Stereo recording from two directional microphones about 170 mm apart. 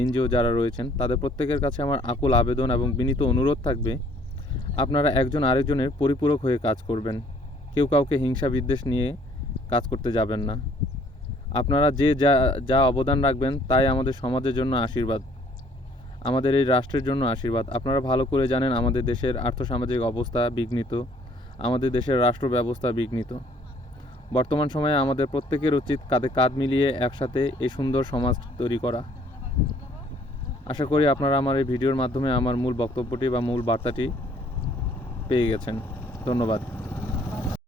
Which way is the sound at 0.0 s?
25° left (ahead or behind).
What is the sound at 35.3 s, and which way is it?
Speech, 30° left (ahead or behind).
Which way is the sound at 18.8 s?
30° left (ahead or behind).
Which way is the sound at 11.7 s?
30° left (ahead or behind).